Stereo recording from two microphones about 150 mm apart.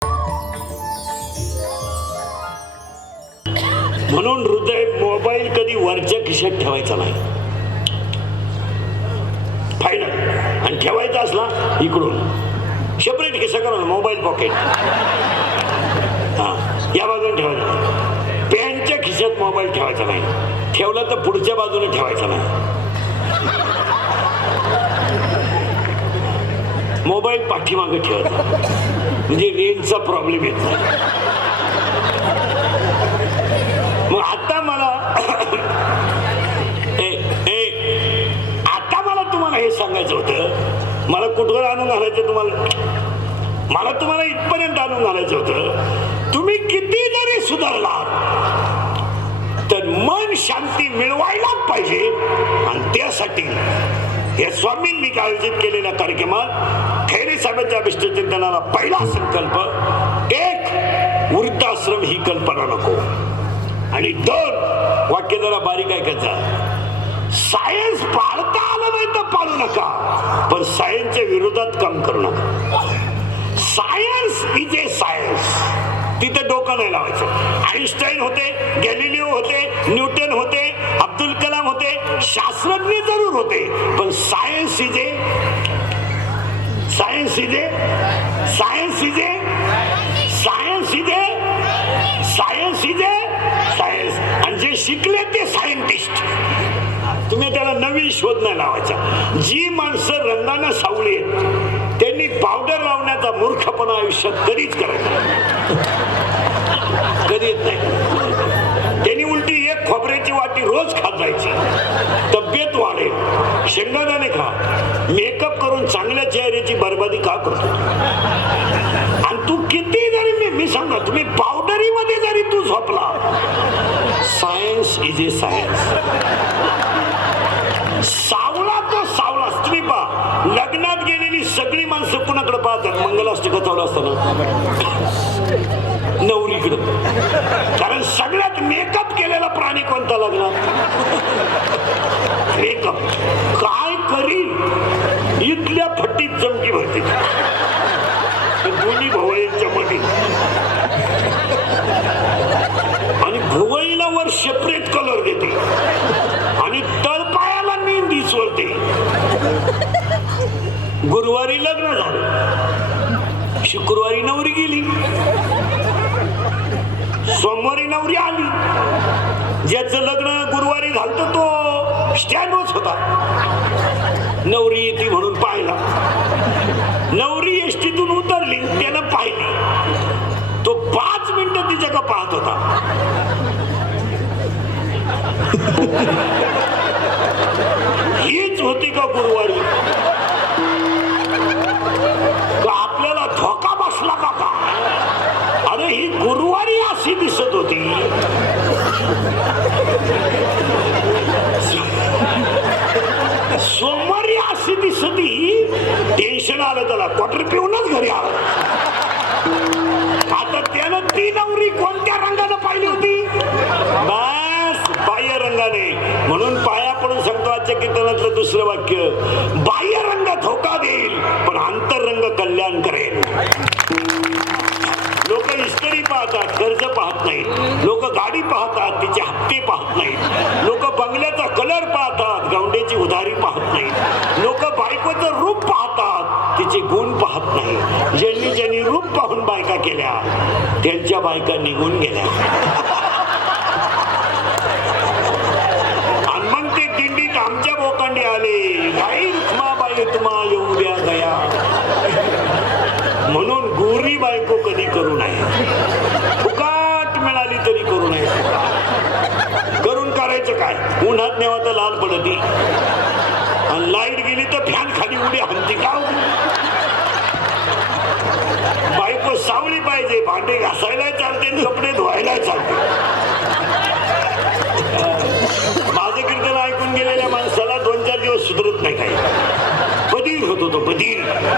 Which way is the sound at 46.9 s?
60° right (ahead or behind).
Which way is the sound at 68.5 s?
60° right (ahead or behind).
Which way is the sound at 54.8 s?
65° right (ahead or behind).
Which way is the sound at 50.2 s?
60° right (ahead or behind).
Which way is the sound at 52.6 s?
65° right (ahead or behind).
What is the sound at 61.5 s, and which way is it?
A man's voice, 70° right (ahead or behind).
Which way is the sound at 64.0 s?
70° right (ahead or behind).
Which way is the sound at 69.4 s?
60° right (ahead or behind).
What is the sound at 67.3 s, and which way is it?
A man's voice, 65° right (ahead or behind).